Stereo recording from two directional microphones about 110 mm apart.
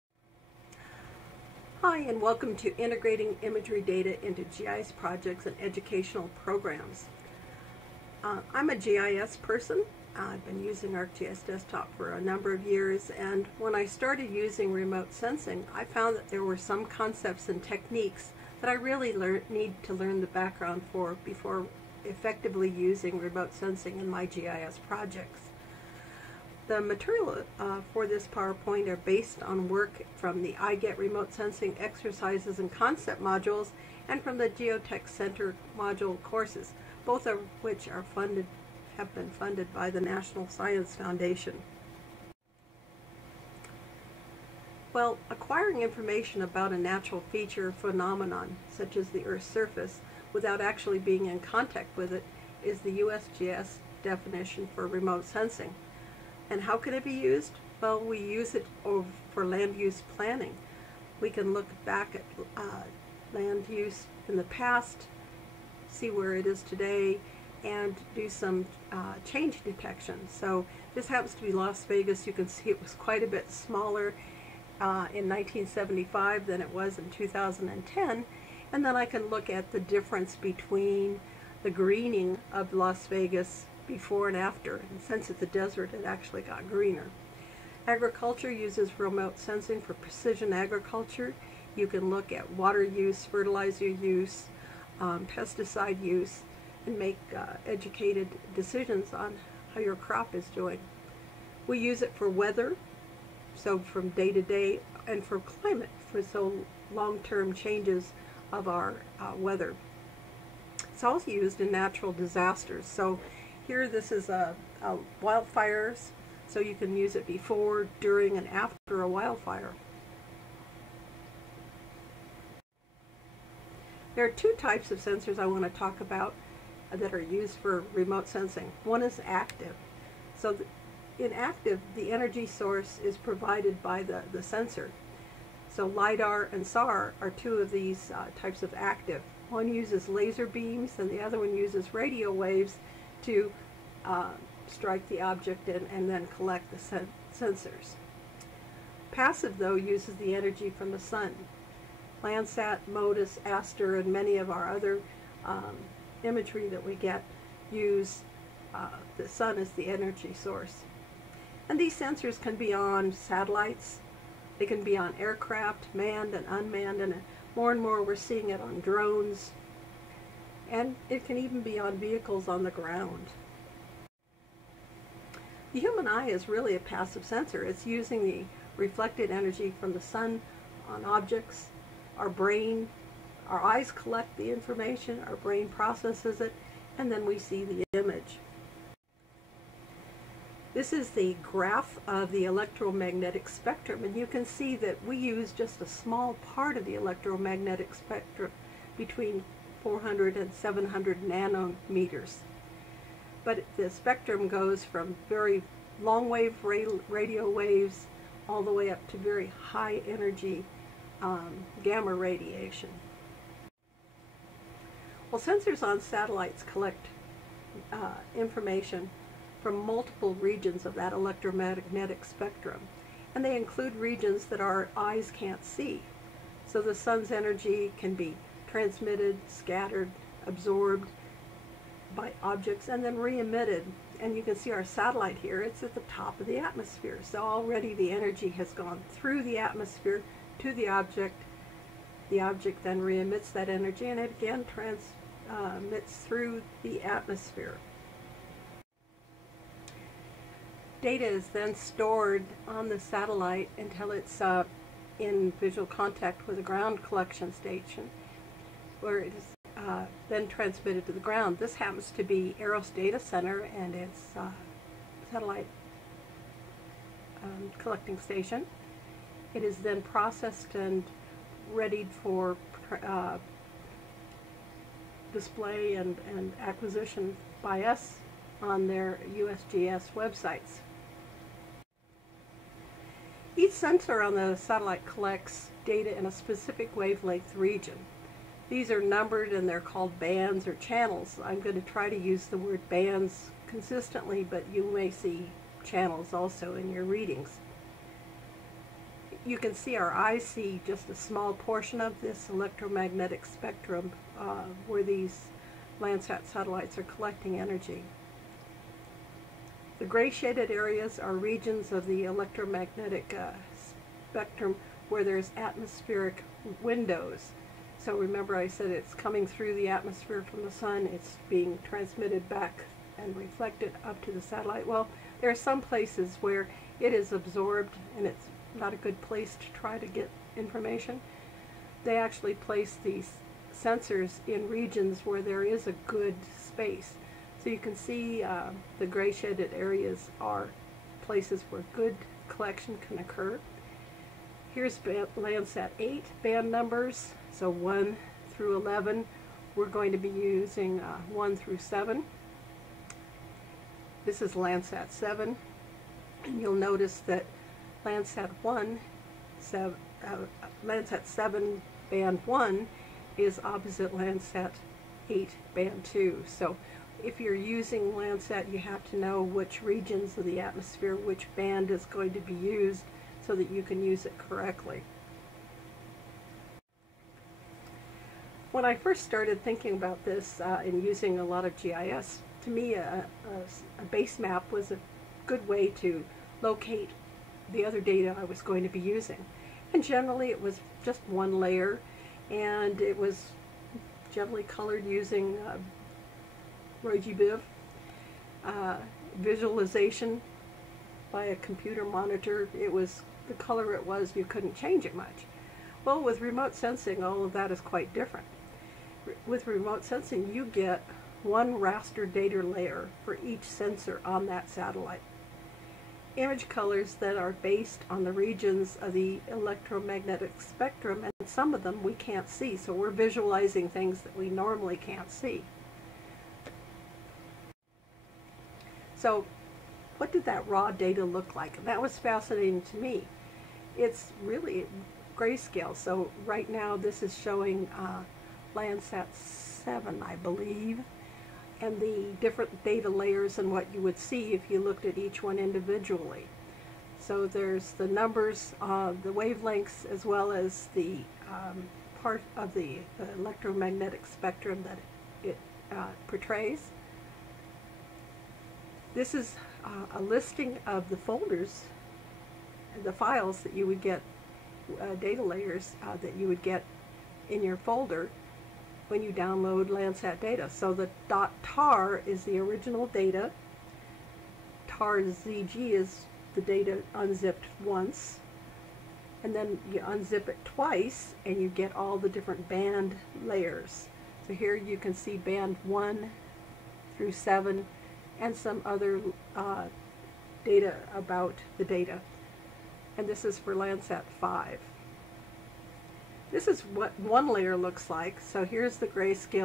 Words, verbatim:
Hi, and welcome to Integrating Imagery Data into G I S Projects and Educational Programs. Uh, I'm a G I S person. I've been using ArcGIS Desktop for a number of years, and when I started using remote sensing, I found that there were some concepts and techniques that I really learn, need to learn the background for before effectively using remote sensing in my G I S projects. The material uh, for this PowerPoint are based on work from the I GET Remote Sensing Exercises and Concept modules and from the Geotech Center module courses, both of which are funded, have been funded by the National Science Foundation. Well, acquiring information about a natural feature or phenomenon, such as the Earth's surface, without actually being in contact with it, is the U S G S definition for remote sensing. And how can it be used? Well, we use it for land use planning. We can look back at uh, land use in the past, see where it is today, and do some uh, change detection. So this happens to be Las Vegas. You can see it was quite a bit smaller uh, in nineteen seventy-five than it was in two thousand ten. And then I can look at the difference between the greening of Las Vegas before and after, and since it's a desert, it actually got greener. Agriculture uses remote sensing for precision agriculture. You can look at water use, fertilizer use, um, pesticide use, and make uh, educated decisions on how your crop is doing. We use it for weather, so from day to day, and for climate, for so long-term changes of our uh, weather. It's also used in natural disasters. So here, this is a, a wildfires, so you can use it before, during, and after a wildfire. There are two types of sensors I want to talk about that are used for remote sensing. One is active. So th in active, the energy source is provided by the, the sensor. So LiDAR and S A R are two of these uh, types of active. One uses laser beams and the other one uses radio waves to uh, strike the object and, and then collect the sen sensors. Passive, though, uses the energy from the sun. Landsat, MODIS, Aster, and many of our other um, imagery that we get use uh, the sun as the energy source. And these sensors can be on satellites, they can be on aircraft, manned and unmanned, and more and more we're seeing it on drones. And it can even be on vehicles on the ground. The human eye is really a passive sensor. It's using the reflected energy from the sun on objects. Our brain, our eyes collect the information, our brain processes it, and then we see the image. This is the graph of the electromagnetic spectrum, and you can see that we use just a small part of the electromagnetic spectrum, between four hundred and seven hundred nanometers. But the spectrum goes from very long wave radio waves all the way up to very high energy um, gamma radiation. Well, sensors on satellites collect uh, information from multiple regions of that electromagnetic spectrum, and they include regions that our eyes can't see. So the sun's energy can be transmitted, scattered, absorbed by objects, and then re-emitted. And you can see our satellite here, it's at the top of the atmosphere. So already the energy has gone through the atmosphere to the object. The object then re-emits that energy, and it again transmits through the atmosphere. Data is then stored on the satellite until it's uh, in visual contact with a ground collection station, where it is uh, then transmitted to the ground. This happens to be AROS Data Center, and its uh, satellite um, collecting station. It is then processed and readied for uh, display and, and acquisition by us on their U S G S websites. Each sensor on the satellite collects data in a specific wavelength region. These are numbered and they're called bands or channels. I'm going to try to use the word bands consistently, but you may see channels also in your readings. You can see our eyes see just a small portion of this electromagnetic spectrum uh, where these Landsat satellites are collecting energy. The gray shaded areas are regions of the electromagnetic uh, spectrum where there's atmospheric windows. So remember I said it's coming through the atmosphere from the sun, it's being transmitted back and reflected up to the satellite. Well, there are some places where it is absorbed and it's not a good place to try to get information. They actually place these sensors in regions where there is a good space. So you can see uh, the gray shaded areas are places where good collection can occur. Here's Landsat eight band numbers, so one through eleven. We're going to be using uh, one through seven. This is Landsat seven, and you'll notice that Landsat one, seven, uh, Landsat seven band one is opposite Landsat eight band two. So if you're using Landsat, you have to know which regions of the atmosphere, which band is going to be used so that you can use it correctly. When I first started thinking about this uh, and using a lot of G I S, to me a, a, a base map was a good way to locate the other data I was going to be using. And generally it was just one layer, and it was generally colored using uh, RoGBIV, uh, visualization by a computer monitor. It was the color it was, you couldn't change it much. Well, with remote sensing, all of that is quite different. R with remote sensing, you get one raster data layer for each sensor on that satellite. Image colors that are based on the regions of the electromagnetic spectrum, and some of them we can't see, so we're visualizing things that we normally can't see. So what did that raw data look like? And that was fascinating to me. It's really grayscale. So right now this is showing uh, Landsat seven, I believe, and the different data layers and what you would see if you looked at each one individually. So there's the numbers, uh, the wavelengths, as well as the um, part of the uh, electromagnetic spectrum that it uh, portrays. This is uh, a listing of the folders, the files that you would get, uh, data layers uh, that you would get in your folder when you download Landsat data. So the .tar is the original data. tar.zg is the data unzipped once, and then you unzip it twice and you get all the different band layers. So here you can see band one through seven and some other uh, data about the data. And this is for Landsat five. This is what one layer looks like. So here's the grayscale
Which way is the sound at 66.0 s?
5° left (ahead or behind).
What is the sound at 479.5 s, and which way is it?
Speech, 15° left (ahead or behind).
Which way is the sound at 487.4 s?
5° left (ahead or behind).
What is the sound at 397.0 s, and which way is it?
Speech, 15° left (ahead or behind).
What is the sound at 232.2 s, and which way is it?
Speech, 15° left (ahead or behind).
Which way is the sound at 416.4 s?
10° left (ahead or behind).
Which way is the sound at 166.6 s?
15° left (ahead or behind).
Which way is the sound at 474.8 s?
10° left (ahead or behind).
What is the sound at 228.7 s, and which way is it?
Speech, 15° left (ahead or behind).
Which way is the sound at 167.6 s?
15° left (ahead or behind).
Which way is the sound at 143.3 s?
20° left (ahead or behind).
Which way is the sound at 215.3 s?
15° left (ahead or behind).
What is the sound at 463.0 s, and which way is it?
Speech, 15° left (ahead or behind).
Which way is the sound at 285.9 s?
10° left (ahead or behind).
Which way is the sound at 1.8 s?
5° left (ahead or behind).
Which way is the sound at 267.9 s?
10° left (ahead or behind).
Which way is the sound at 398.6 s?
10° left (ahead or behind).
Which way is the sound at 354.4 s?
10° left (ahead or behind).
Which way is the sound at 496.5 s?
15° left (ahead or behind).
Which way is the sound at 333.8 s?
10° left (ahead or behind).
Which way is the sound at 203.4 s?
15° left (ahead or behind).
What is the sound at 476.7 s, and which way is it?
Speech, 15° left (ahead or behind).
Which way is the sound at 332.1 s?
10° left (ahead or behind).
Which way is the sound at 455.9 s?
10° left (ahead or behind).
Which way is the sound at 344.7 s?
10° left (ahead or behind).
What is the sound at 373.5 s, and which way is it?
Speech, 20° left (ahead or behind).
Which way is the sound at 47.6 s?
5° left (ahead or behind).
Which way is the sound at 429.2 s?
10° left (ahead or behind).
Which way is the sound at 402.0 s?
20° left (ahead or behind).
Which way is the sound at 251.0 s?
5° left (ahead or behind).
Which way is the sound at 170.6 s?
15° left (ahead or behind).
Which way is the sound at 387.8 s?
15° left (ahead or behind).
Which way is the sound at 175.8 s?
15° left (ahead or behind).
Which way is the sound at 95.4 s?
5° left (ahead or behind).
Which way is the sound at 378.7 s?
15° left (ahead or behind).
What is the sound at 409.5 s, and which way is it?
A woman's voice, 15° left (ahead or behind).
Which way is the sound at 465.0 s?
10° left (ahead or behind).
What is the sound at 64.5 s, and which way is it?
A woman's voice, 5° left (ahead or behind).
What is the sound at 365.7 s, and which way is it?
Speech, 10° left (ahead or behind).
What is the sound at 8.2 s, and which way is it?
Speech, 5° left (ahead or behind).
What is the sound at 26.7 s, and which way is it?
Speech, 10° left (ahead or behind).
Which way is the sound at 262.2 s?
10° left (ahead or behind).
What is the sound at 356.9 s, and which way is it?
Speech, 10° left (ahead or behind).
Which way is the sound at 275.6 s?
15° left (ahead or behind).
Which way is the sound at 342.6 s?
15° left (ahead or behind).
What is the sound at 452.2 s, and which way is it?
Speech, 15° left (ahead or behind).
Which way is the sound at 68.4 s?
5° left (ahead or behind).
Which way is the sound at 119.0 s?
10° left (ahead or behind).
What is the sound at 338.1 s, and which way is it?
Speech, 15° left (ahead or behind).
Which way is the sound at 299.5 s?
10° left (ahead or behind).